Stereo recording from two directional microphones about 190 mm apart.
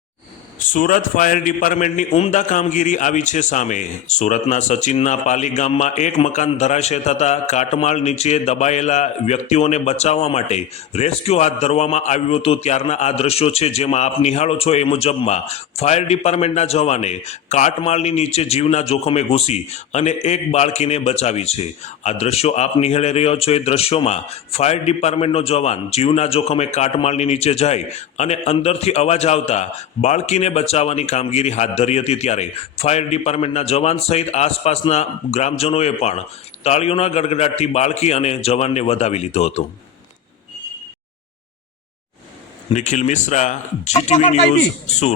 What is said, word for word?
Surat fire ડિપાર્ટમેન્ટની ઉમદા કામગીરી આવી છે સામે. સુરતના સચિનના પાલી ગામમાં એક મકાન ધરાશય થતાં કાટમાળ નીચે દબાયેલા વ્યક્તિઓને બચાવવા માટે રેસ્ક્યુ હાથ ધરવામાં આવ્યું હતું. ત્યારના આ દ્રશ્યો છે જેમાં આપ નિહાળો છો એ મુજબમાં ફાયર ડિપાર્ટમેન્ટના જવાને કાટમાળની નીચે જીવના જોખમે ઘૂસી અને એક બાળકીને બચાવી છે. આ દ્રશ્યો આપ નિહાળી રહ્યો છો એ દ્રશ્યોમાં ફાયર ડિપાર્ટમેન્ટનો જવાન જીવના જોખમે કાટમાળની નીચે જાય અને અંદરથી અવાજ આવતા બાળકીને બચાવવાની કામગીરી હાથ ધરી હતી. ત્યારે ફાયર ડિપાર્ટમેન્ટના જવાન સહિત આસપાસના ગ્રામજનોએ પણ તાળીઓના ગડગડાટથી બાળકી અને જવાનને વધાવી લીધો હતો. Nikhil Mishra, GTV news, Surat.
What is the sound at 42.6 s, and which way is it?
Speech, 40° left (ahead or behind).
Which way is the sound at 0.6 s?
45° left (ahead or behind).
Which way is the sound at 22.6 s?
35° left (ahead or behind).